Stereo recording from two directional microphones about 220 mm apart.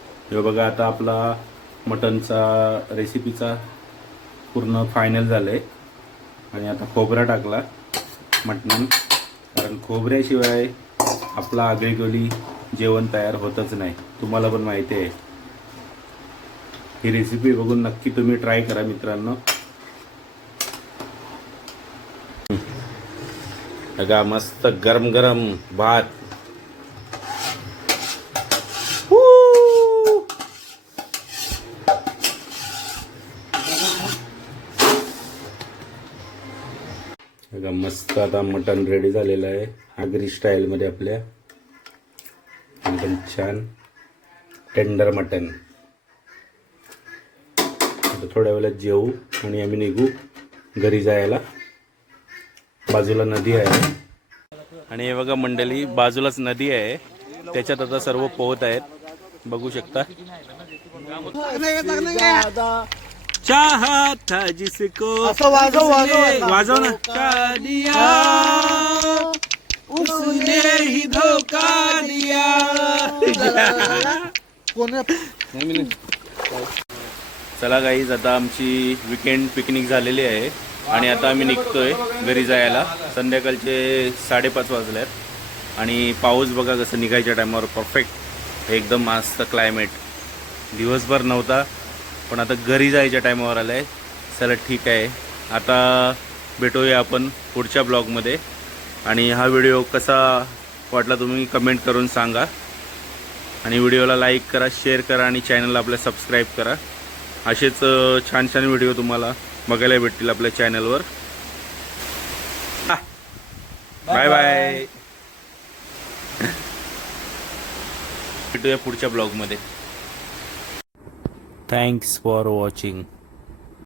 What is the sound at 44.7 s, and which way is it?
Speech, 10° right (ahead or behind).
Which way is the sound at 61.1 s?
20° left (ahead or behind).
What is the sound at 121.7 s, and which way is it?
Speech, 25° right (ahead or behind).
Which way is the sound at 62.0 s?
20° left (ahead or behind).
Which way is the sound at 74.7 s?
35° left (ahead or behind).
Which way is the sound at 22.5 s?
15° right (ahead or behind).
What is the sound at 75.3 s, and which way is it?
Owl, 35° left (ahead or behind).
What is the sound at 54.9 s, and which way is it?
A man's voice, 5° right (ahead or behind).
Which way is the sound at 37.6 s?
15° right (ahead or behind).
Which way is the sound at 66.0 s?
5° right (ahead or behind).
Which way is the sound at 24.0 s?
15° right (ahead or behind).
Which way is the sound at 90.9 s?
Centre (ahead or behind).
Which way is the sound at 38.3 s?
10° right (ahead or behind).